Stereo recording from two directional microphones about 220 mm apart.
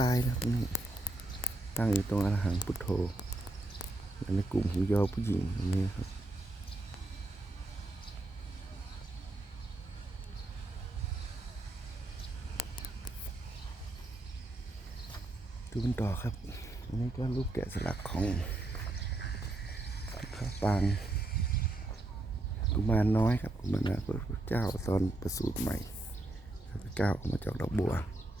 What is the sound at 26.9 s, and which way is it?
Speech, 5° left (ahead or behind).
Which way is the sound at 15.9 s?
10° left (ahead or behind).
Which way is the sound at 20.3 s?
5° left (ahead or behind).